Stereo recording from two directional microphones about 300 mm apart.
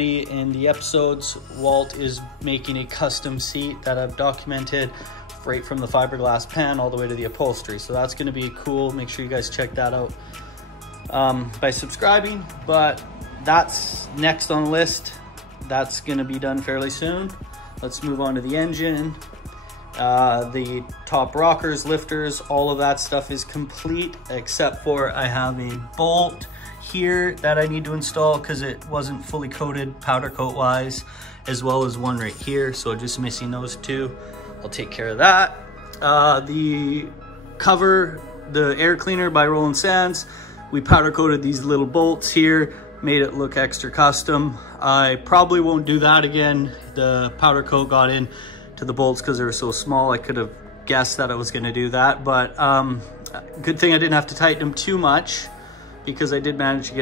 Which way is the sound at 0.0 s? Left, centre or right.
Left.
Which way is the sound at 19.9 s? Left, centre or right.
Centre.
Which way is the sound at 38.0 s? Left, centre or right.
Centre.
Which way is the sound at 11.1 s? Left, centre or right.
Centre.